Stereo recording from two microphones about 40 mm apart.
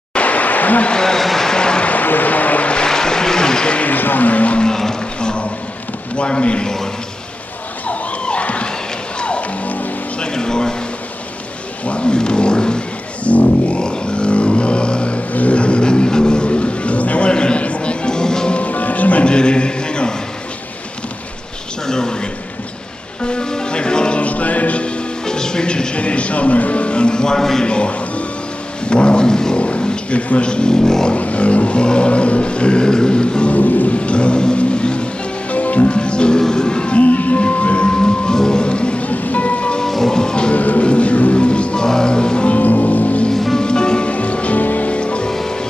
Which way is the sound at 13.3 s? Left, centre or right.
Left.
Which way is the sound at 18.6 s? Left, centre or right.
Left.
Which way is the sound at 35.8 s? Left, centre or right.
Left.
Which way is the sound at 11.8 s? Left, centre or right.
Left.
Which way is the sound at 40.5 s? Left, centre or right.
Left.